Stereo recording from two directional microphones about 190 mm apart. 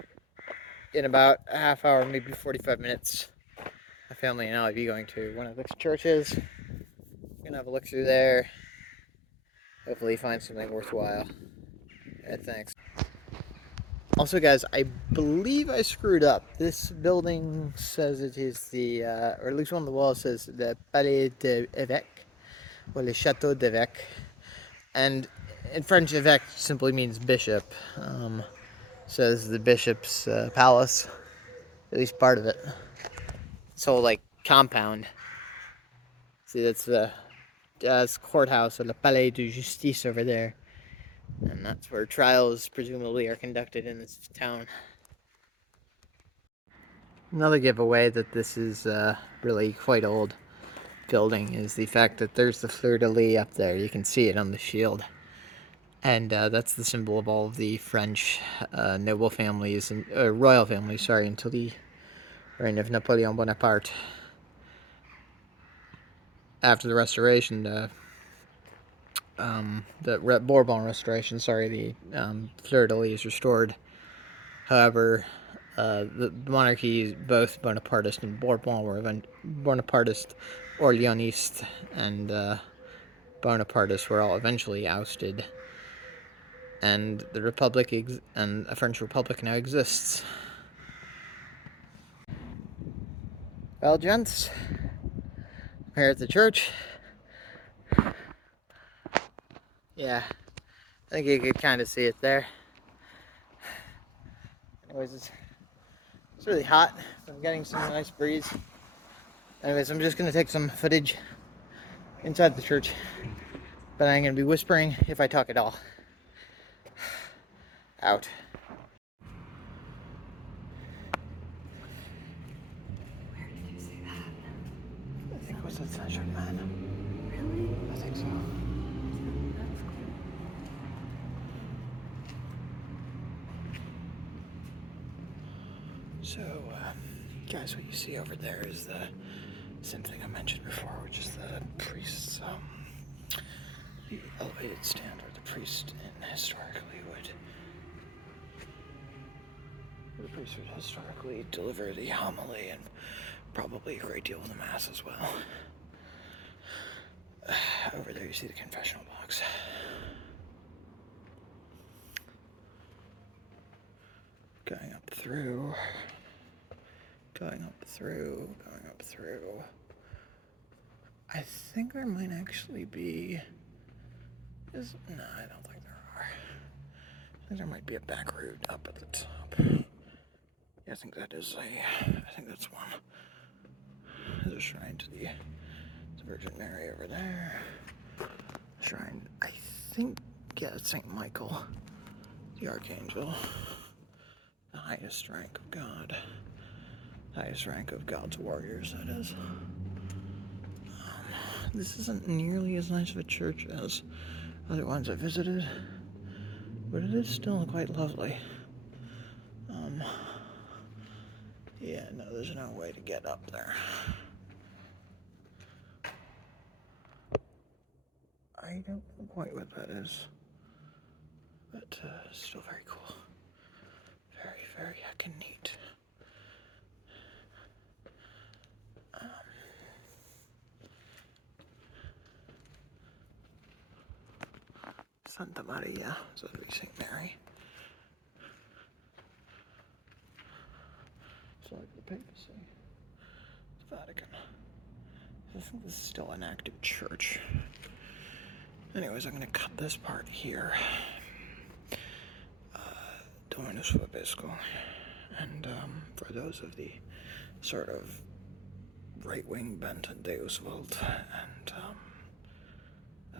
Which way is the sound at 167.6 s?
45° right (ahead or behind).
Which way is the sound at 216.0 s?
55° left (ahead or behind).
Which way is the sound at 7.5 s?
90° left.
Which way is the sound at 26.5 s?
20° left (ahead or behind).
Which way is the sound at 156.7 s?
25° right (ahead or behind).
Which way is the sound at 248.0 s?
40° right (ahead or behind).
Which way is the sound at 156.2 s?
35° right (ahead or behind).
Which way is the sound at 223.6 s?
25° right (ahead or behind).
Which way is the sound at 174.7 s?
45° right (ahead or behind).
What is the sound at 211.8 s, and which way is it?
Speech, 40° right (ahead or behind).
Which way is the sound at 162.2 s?
35° right (ahead or behind).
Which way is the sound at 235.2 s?
15° right (ahead or behind).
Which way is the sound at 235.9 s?
20° right (ahead or behind).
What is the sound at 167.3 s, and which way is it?
Speech, 40° right (ahead or behind).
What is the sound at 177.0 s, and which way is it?
Speech, 40° right (ahead or behind).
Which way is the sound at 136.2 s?
35° right (ahead or behind).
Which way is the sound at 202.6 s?
35° right (ahead or behind).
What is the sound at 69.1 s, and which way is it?
Speech, 30° right (ahead or behind).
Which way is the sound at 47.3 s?
10° right (ahead or behind).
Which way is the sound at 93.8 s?
20° left (ahead or behind).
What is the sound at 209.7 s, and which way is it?
Gasp, 35° right (ahead or behind).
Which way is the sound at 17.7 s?
25° left (ahead or behind).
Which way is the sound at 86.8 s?
30° right (ahead or behind).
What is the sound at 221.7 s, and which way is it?
Speech, 25° right (ahead or behind).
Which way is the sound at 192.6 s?
30° right (ahead or behind).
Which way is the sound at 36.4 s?
35° left (ahead or behind).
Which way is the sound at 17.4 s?
45° left (ahead or behind).